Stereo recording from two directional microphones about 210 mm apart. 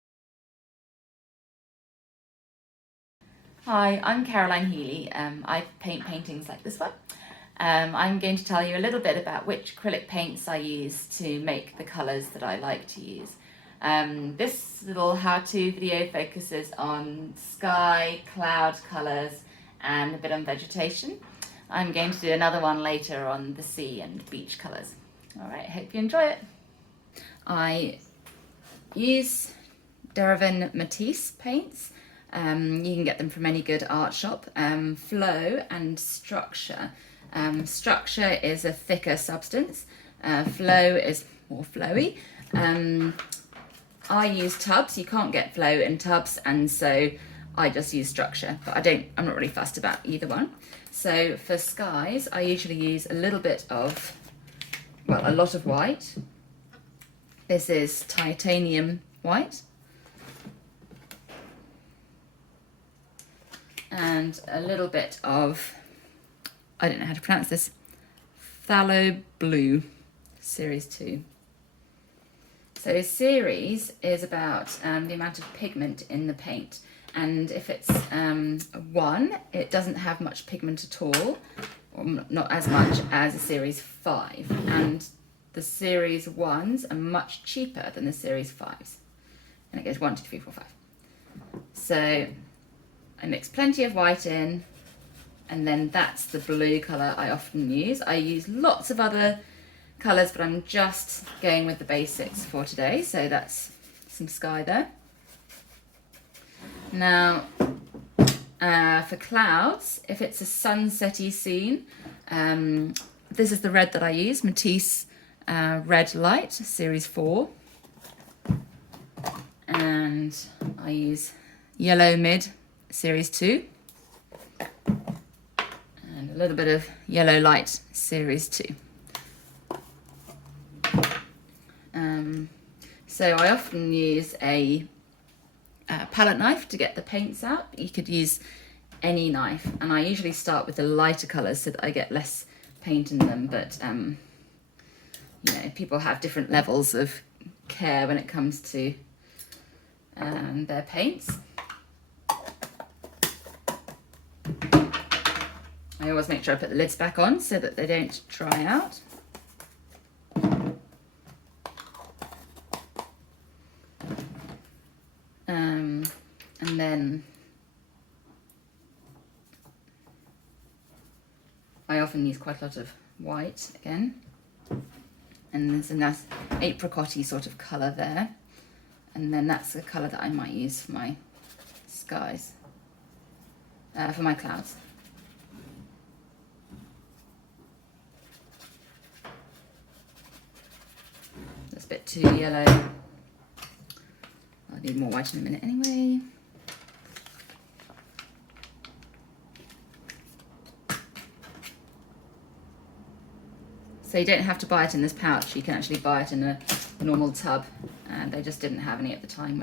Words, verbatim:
Hi, I'm Caroline Healy. Um, I paint paintings like this one. Um, I'm going to tell you a little bit about which acrylic paints I use to make the colours that I like to use. Um, this little how-to video focuses on sky, cloud colours and a bit on vegetation. I'm going to do another one later on the sea and beach colours. Alright, hope you enjoy it. I use Deravan Matisse paints. Um, you can get them from any good art shop. Um, flow and structure. Um, structure is a thicker substance. Uh, flow is more flowy. Um, I use tubs. You can't get flow in tubs, and so I just use structure. But I don't. I'm not really fussed about either one. So for skies, I usually use a little bit of, well, a lot of white. This is titanium white. And a little bit of, I don't know how to pronounce this, phthalo blue, series two. So series is about um, the amount of pigment in the paint. And if it's um, a one, it doesn't have much pigment at all, or not as much as a series five. And the series ones are much cheaper than the series fives. And it goes one, two, three, four, five. So I mix plenty of white in, and then that's the blue colour I often use. I use lots of other colours, but I'm just going with the basics for today. So that's some sky there. Now, uh, for clouds, if it's a sunsetty scene, um, this is the red that I use, Matisse uh, Red Light, series four. And I use Yellow Mid, series two. And a little bit of Yellow Light, series two. Um, so I often use a Uh, palette knife to get the paints out. You could use any knife, and I usually start with the lighter colours so that I get less paint in them, but um, you know, people have different levels of care when it comes to um, their paints. I always make sure I put the lids back on so that they don't dry out. Um, and then I often use quite a lot of white again, and there's a nice apricot-y sort of colour there, and then that's the colour that I might use for my skies, uh, for my clouds. That's a bit too yellow. I need more white in a minute anyway. So you don't have to buy it in this pouch, you can actually buy it in a normal tub, and they just didn't have any at the time.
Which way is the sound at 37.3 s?
50° left (ahead or behind).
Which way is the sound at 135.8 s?
45° left (ahead or behind).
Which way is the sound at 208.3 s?
50° left (ahead or behind).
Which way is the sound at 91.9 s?
50° left (ahead or behind).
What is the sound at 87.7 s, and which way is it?
Speech, 50° left (ahead or behind).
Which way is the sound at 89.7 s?
50° left (ahead or behind).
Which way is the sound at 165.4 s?
50° left (ahead or behind).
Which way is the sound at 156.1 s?
50° left (ahead or behind).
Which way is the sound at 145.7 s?
45° left (ahead or behind).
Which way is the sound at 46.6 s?
50° left (ahead or behind).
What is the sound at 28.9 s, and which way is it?
Speech, 45° left (ahead or behind).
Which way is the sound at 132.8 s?
50° left (ahead or behind).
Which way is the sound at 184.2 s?
50° left (ahead or behind).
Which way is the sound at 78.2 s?
50° left (ahead or behind).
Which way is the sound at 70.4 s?
50° left (ahead or behind).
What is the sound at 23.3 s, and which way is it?
Speech, 10° right (ahead or behind).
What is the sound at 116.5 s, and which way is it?
A woman's voice, 50° left (ahead or behind).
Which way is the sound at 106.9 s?
50° left (ahead or behind).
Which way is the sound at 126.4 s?
50° left (ahead or behind).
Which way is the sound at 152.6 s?
15° left (ahead or behind).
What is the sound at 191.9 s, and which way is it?
Speech, 50° left (ahead or behind).